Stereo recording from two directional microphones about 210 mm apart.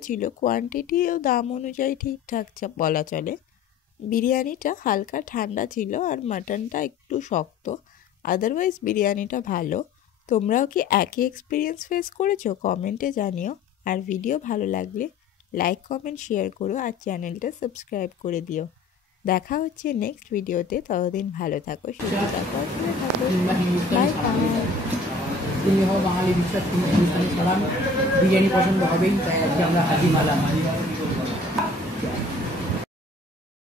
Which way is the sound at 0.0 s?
40° left (ahead or behind).